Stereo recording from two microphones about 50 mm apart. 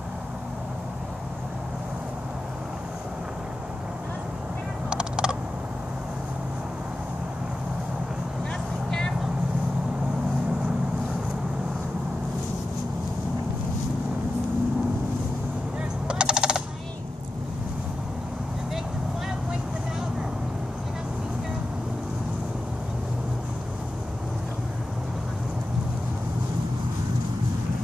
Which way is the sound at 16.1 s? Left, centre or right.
Centre.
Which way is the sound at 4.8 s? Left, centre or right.
Centre.